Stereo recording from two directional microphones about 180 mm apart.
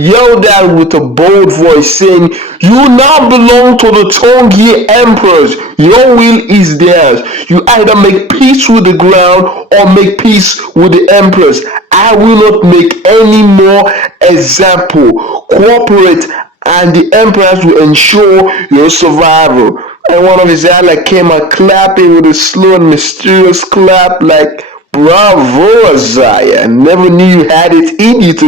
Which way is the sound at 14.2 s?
40° right (ahead or behind).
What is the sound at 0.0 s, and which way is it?
Speech, 30° right (ahead or behind).